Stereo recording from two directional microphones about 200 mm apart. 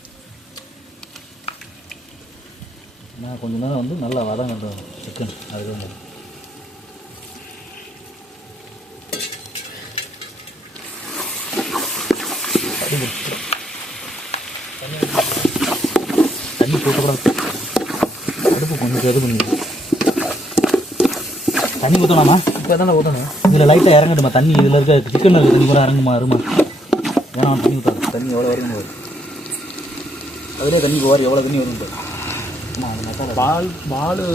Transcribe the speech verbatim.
நான் கொஞ்சம் நேரம் வந்து நல்லா வதங்கட்டும் சிக்கன். அதுக்கு வந்து தண்ணி போட்டக்கூடாது. அடுப்பு கொஞ்சம் இது பண்ணிடுது. தண்ணி ஊற்றலாமா? இப்போ தானே ஊற்றணும். இதில் லைட்டாக இறங்கட்டுமா தண்ணி. இதில் இருக்க சிக்கன் இருக்க தண்ணி கூட இறங்குமா அருமா? ஏன்னா தண்ணி ஊற்றாது. தண்ணி எவ்வளோ வரைக்கும் வரும் அதிலே தண்ணி போவார். எவ்வளோ தண்ணி வரும்? பால் பால்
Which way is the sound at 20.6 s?
Centre (ahead or behind).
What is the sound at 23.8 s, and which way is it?
Speech, 30° left (ahead or behind).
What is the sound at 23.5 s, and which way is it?
Stir, 30° left (ahead or behind).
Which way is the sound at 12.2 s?
Centre (ahead or behind).